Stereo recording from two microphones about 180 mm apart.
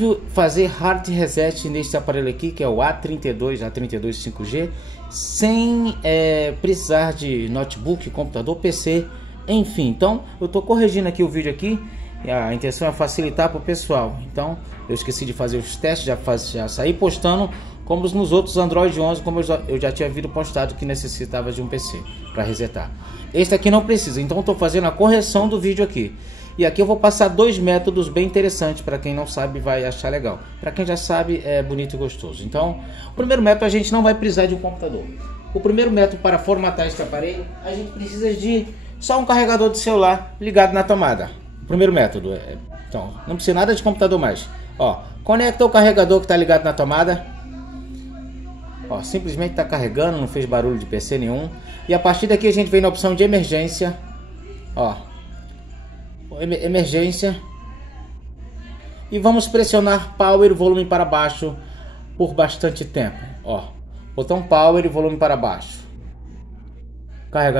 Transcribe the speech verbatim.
fazer hard reset nesse aparelho aqui, que é o A trinta e dois, A trinta e dois cinco G, sem é, precisar de notebook, computador, P C, enfim. Então eu estou corrigindo aqui o vídeo aqui, a intenção é facilitar para o pessoal. Então eu esqueci de fazer os testes, já, faz, já saí postando como nos outros Android onze, como eu já, eu já tinha visto postado que necessitava de um P C para resetar. Este aqui não precisa, então estou fazendo a correção do vídeo aqui. E aqui eu vou passar dois métodos bem interessantes, para quem não sabe vai achar legal. Para quem já sabe é bonito e gostoso. Então, o primeiro método, a gente não vai precisar de um computador. O primeiro método para formatar este aparelho, a gente precisa de só um carregador de celular ligado na tomada. O primeiro método. É, então, não precisa nada de computador mais. Ó, conecta o carregador que está ligado na tomada. Ó, simplesmente está carregando, não fez barulho de P C nenhum. E a partir daqui a gente vem na opção de emergência. Ó. Emergência, e vamos pressionar power e volume para baixo por bastante tempo. Ó, botão power e volume para baixo, carregador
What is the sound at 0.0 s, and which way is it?
Speech, 25° right (ahead or behind).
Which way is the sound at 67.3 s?
25° right (ahead or behind).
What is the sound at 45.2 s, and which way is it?
Speech, 30° right (ahead or behind).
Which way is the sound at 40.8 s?
25° right (ahead or behind).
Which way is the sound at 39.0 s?
35° left (ahead or behind).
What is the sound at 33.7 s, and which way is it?
A man's voice, 10° left (ahead or behind).